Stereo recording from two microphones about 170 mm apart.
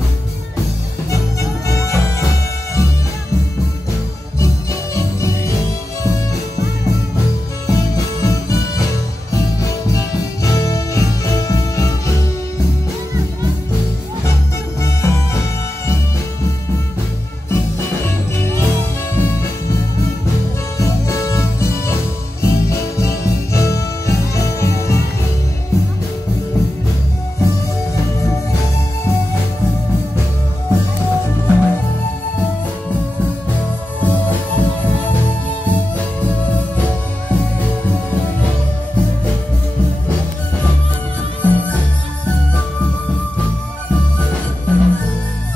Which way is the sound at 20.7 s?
20° left (ahead or behind).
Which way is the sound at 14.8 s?
15° left (ahead or behind).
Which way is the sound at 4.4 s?
20° left (ahead or behind).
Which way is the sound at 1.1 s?
20° left (ahead or behind).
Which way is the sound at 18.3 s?
15° left (ahead or behind).